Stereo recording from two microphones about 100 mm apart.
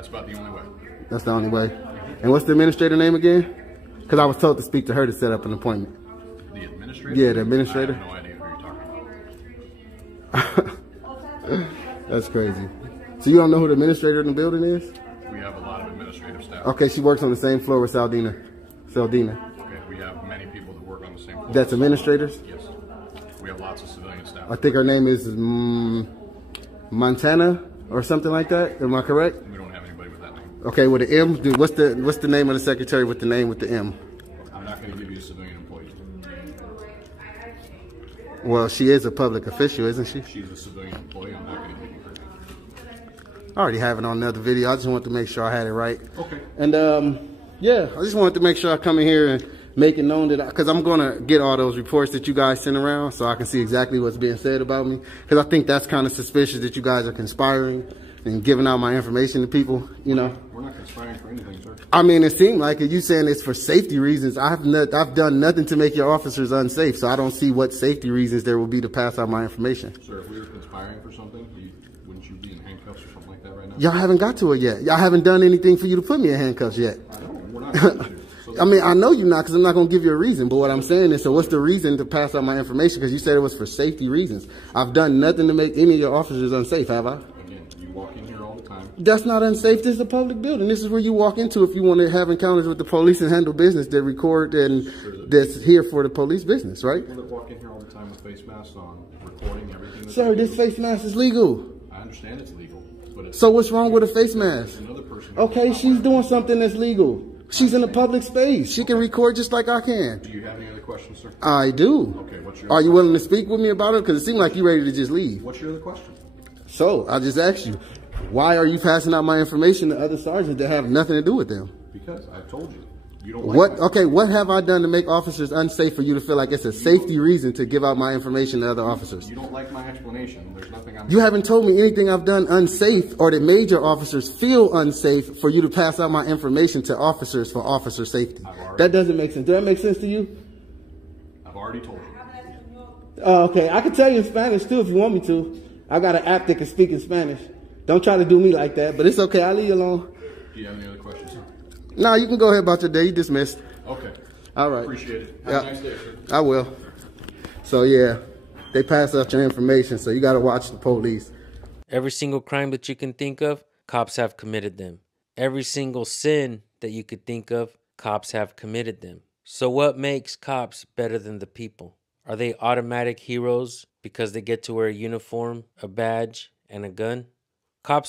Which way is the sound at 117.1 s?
55° right (ahead or behind).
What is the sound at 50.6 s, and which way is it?
Speech, 25° right (ahead or behind).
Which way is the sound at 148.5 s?
90° right.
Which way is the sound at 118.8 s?
50° right (ahead or behind).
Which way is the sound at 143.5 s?
90° right.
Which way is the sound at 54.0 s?
65° right (ahead or behind).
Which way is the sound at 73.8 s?
40° right (ahead or behind).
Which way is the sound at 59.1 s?
35° right (ahead or behind).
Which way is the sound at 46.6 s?
75° right (ahead or behind).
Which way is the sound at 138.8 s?
90° right.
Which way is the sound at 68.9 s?
35° right (ahead or behind).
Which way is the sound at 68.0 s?
20° right (ahead or behind).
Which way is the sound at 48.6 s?
10° left (ahead or behind).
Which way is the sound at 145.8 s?
90° right.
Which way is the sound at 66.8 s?
35° right (ahead or behind).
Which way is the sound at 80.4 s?
80° right.